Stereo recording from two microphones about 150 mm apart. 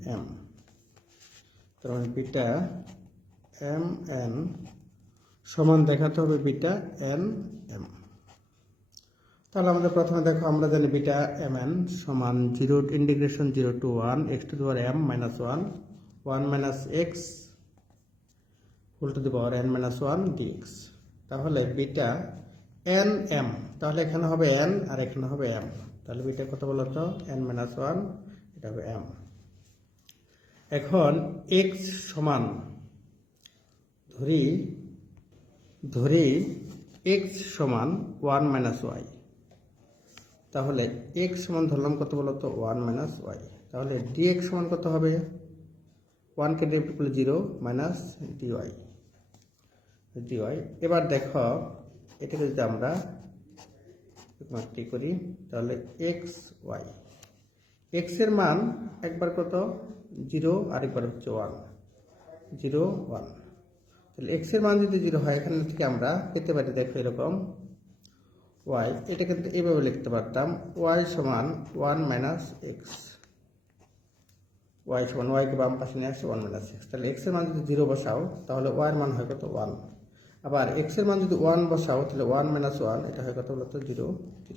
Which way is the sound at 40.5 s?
20° right (ahead or behind).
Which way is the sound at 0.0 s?
20° right (ahead or behind).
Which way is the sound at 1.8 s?
25° right (ahead or behind).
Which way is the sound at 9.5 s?
25° right (ahead or behind).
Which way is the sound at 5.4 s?
30° right (ahead or behind).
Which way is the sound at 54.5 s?
20° right (ahead or behind).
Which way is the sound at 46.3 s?
20° right (ahead or behind).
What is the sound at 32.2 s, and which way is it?
A man's voice, 10° right (ahead or behind).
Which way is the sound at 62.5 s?
15° right (ahead or behind).